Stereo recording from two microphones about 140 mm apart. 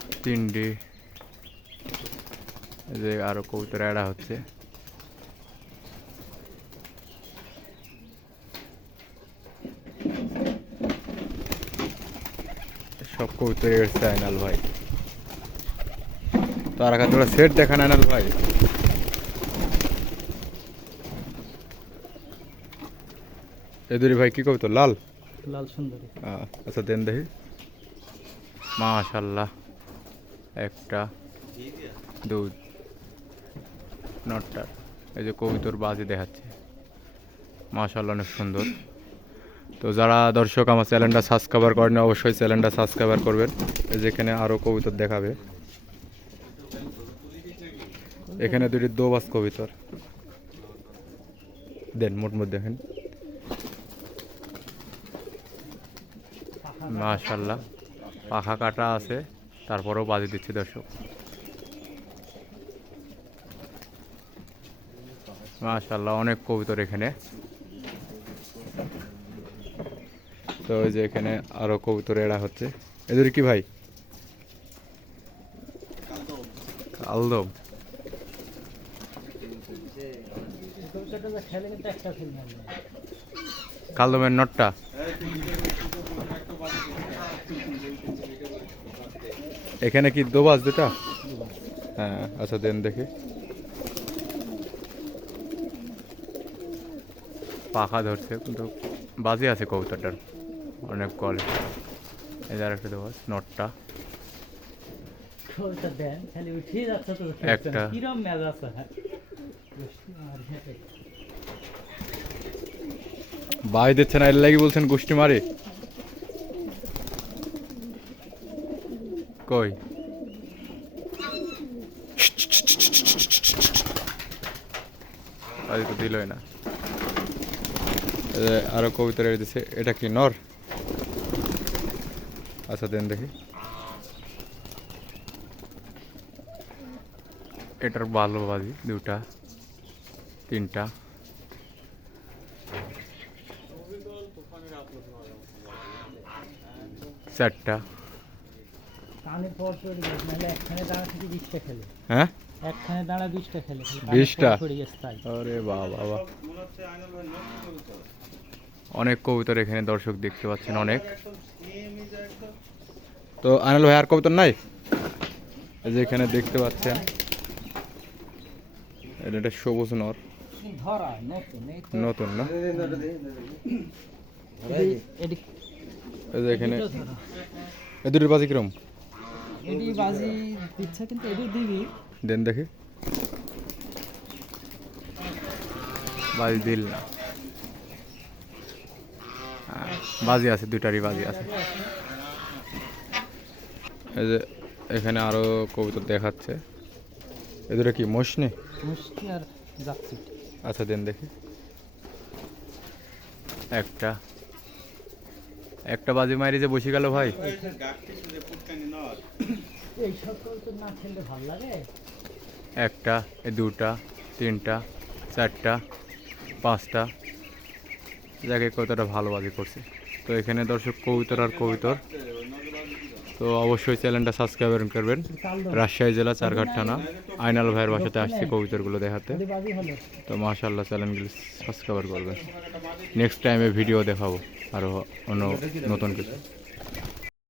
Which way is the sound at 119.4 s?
15° right (ahead or behind).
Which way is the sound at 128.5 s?
Centre (ahead or behind).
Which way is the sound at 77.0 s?
20° right (ahead or behind).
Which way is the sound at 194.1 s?
Centre (ahead or behind).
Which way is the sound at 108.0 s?
55° left (ahead or behind).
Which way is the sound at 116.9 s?
30° right (ahead or behind).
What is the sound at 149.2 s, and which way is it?
Speech, 70° left (ahead or behind).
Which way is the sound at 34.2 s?
5° left (ahead or behind).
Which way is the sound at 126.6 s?
25° left (ahead or behind).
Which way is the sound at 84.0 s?
20° right (ahead or behind).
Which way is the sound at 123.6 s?
15° right (ahead or behind).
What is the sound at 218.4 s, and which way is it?
Speech, 20° right (ahead or behind).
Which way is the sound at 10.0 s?
60° left (ahead or behind).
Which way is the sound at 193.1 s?
60° right (ahead or behind).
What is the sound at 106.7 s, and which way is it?
Speech, 65° left (ahead or behind).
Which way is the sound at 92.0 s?
10° right (ahead or behind).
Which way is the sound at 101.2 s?
15° right (ahead or behind).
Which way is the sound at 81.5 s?
35° left (ahead or behind).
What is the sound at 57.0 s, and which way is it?
Speech, 10° right (ahead or behind).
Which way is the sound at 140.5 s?
10° right (ahead or behind).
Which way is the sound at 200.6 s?
10° right (ahead or behind).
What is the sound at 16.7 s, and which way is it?
Speech, 5° right (ahead or behind).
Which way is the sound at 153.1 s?
35° right (ahead or behind).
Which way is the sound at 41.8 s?
5° right (ahead or behind).